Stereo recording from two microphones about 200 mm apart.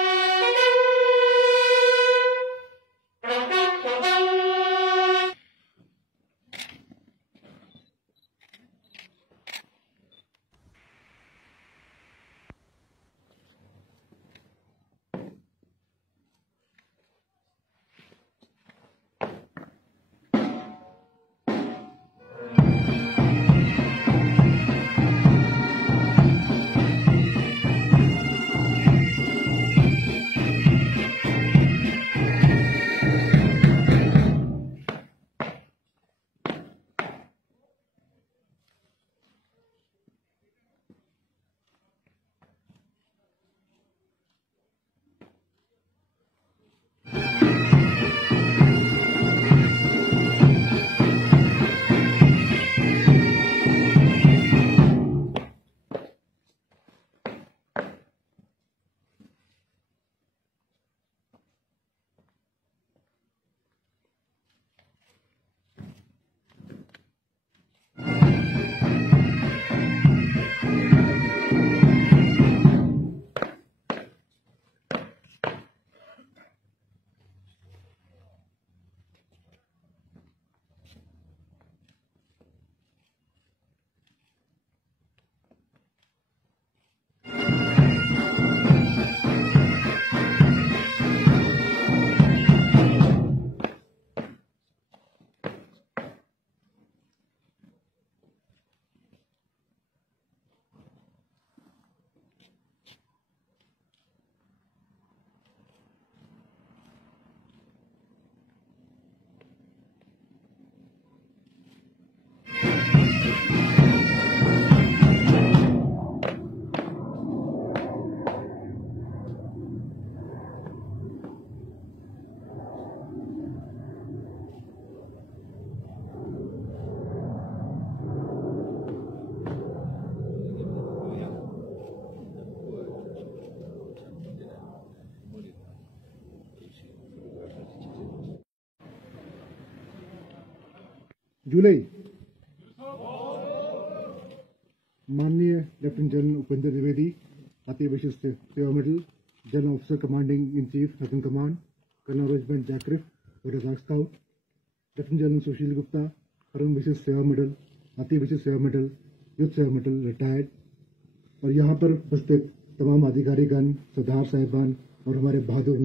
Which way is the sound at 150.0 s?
40° right (ahead or behind).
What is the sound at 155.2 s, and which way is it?
Speech, 50° right (ahead or behind).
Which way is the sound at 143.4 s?
55° left (ahead or behind).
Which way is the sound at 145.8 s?
40° right (ahead or behind).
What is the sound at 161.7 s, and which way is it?
Speech, 40° right (ahead or behind).